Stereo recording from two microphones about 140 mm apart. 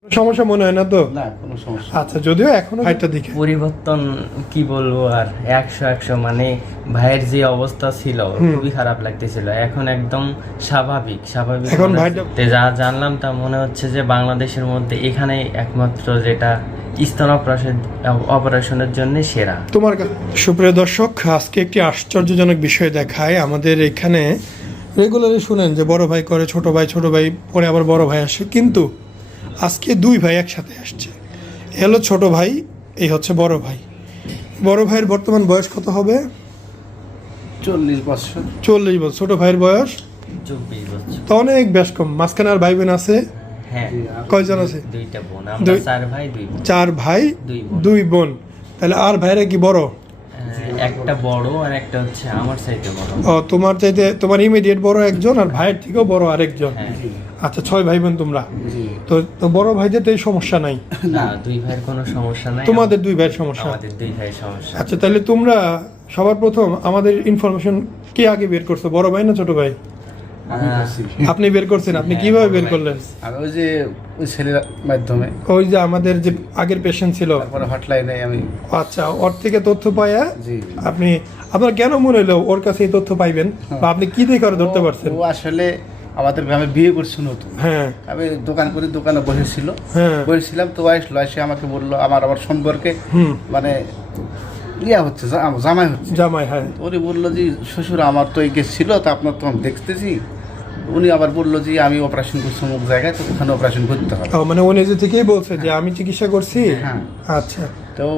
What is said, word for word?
সমস্যা মনে হয় না তো? না, কোনো সমস্যা। আচ্ছা, যদিও এখনো ভাইটা দিকে পরিবর্তন কি বলবো আর, একশো একশো মানে ভাইয়ের যে অবস্থা ছিল খুবই খারাপ লাগতেছিল, এখন একদম স্বাভাবিক স্বাভাবিক এখন ভাইটা যা জানলাম তা মনে হচ্ছে যে বাংলাদেশের মধ্যে এখানে একমাত্র যেটা স্তন অপারেশনের জন্য সেরা। তোমার সুপ্রিয় দর্শক, আজকে একটি আশ্চর্যজনক বিষয় দেখায়। আমাদের এখানে রেগুলারলি শুনেন যে বড় ভাই করে, ছোট ভাই, ছোট ভাই পরে আবার বড় ভাই আসে, কিন্তু আজকে দুই ভাই একসাথে আসছে। এলো ছোট ভাই, এই হচ্ছে বড় ভাই। বড় ভাইয়ের বর্তমান বয়স কত হবে? চল্লিশ বছর। চল্লিশ বছর। ছোট ভাইয়ের বয়স চব্বিশ বছর। তো অনেক বেশ কম। মাঝখানে আর ভাই বোন আছে? হ্যাঁ। কয়জন আছে? দুইটা বোন। আমরা চার ভাই দুই বোন। চার ভাই দুই বোন। তাহলে আর ভাইরা কি বড়? একটা বড় আর একটা হচ্ছে আমার চাইতে বড়। ও, তোমার চাইতে তোমার ইমিডিয়েট বড় একজন আর ভাইয়ের থেকেও বড় আরেকজন। আচ্ছা, ছয় ভাই বোন তোমরা। তো তো বড় ভাইদের তো এই সমস্যা নাই? না, দুই ভাইয়ের কোনো সমস্যা নাই। তোমাদের দুই ভাইয়ের সমস্যা? আমাদের দুই ভাইয়ের সমস্যা। আচ্ছা, তাহলে তোমরা সবার প্রথম আমাদের ইনফরমেশন কে আগে বের করছো, বড় ভাই না ছোট ভাই? আপনি বের করছেন। আপনি কিভাবে বের করলেন? আমি ওই যে ওই ছেলের মাধ্যমে, ওই যে আমাদের যে আগের পেশেন্ট ছিল তারপরে হটলাইনে আমি। আচ্ছা, ওর থেকে তথ্য পাইয়া আপনি, আপনার কেন মনে হলো ওর কাছে এই তথ্য পাইবেন, বা আপনি কি দেখে আর ধরতে পারছেন? ও আসলে আমাদের গ্রামে বিয়ে করছে নতুন। হ্যাঁ। আমি দোকান করে দোকানে বসেছিল, হ্যাঁ বসেছিলাম, তো আসলো, এসে আমাকে বললো আমার আবার সম্পর্কে মানে ইয়া হচ্ছে, জামাই হচ্ছে। জামাই, হ্যাঁ। উনি বললো যে শ্বশুর আমার তো এই কেস ছিল, তো আপনার তো আমি দেখতেছি। উনি আবার বললো যে আমি অপারেশন করছি অমুক জায়গায়, তো ওখানে অপারেশন করতে হবে। মানে ও নিজে থেকেই বলছে যে আমি চিকিৎসা করছি। হ্যাঁ। আচ্ছা। তো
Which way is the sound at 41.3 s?
10° right (ahead or behind).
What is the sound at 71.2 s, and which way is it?
A man's voice, 5° left (ahead or behind).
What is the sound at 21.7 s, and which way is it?
Speech, 5° left (ahead or behind).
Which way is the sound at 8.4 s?
Centre (ahead or behind).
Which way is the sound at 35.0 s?
20° left (ahead or behind).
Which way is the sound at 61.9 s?
15° left (ahead or behind).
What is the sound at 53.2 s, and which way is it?
A man's voice, centre (ahead or behind).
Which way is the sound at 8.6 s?
20° left (ahead or behind).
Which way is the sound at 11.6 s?
5° right (ahead or behind).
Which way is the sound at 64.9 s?
5° left (ahead or behind).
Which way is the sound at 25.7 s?
20° left (ahead or behind).